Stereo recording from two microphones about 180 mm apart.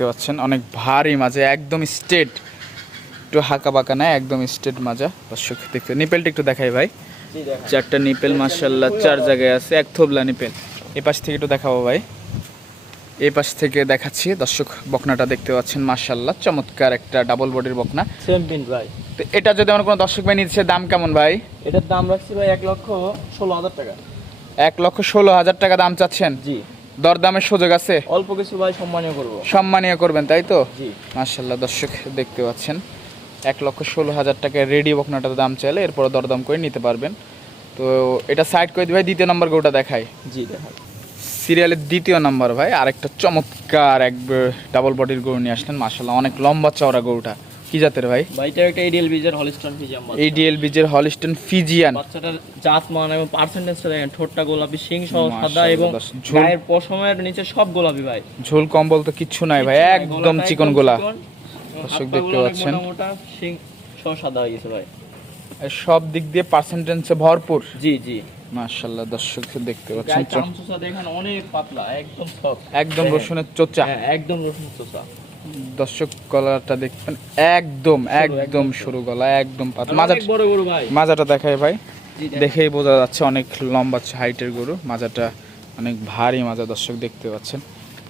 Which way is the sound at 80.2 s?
65° left (ahead or behind).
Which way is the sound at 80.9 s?
15° left (ahead or behind).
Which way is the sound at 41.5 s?
Centre (ahead or behind).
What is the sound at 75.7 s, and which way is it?
Speech, 5° left (ahead or behind).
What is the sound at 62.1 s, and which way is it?
A man's voice, 70° left (ahead or behind).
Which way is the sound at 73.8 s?
55° left (ahead or behind).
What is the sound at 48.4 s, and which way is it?
A man's voice, 70° left (ahead or behind).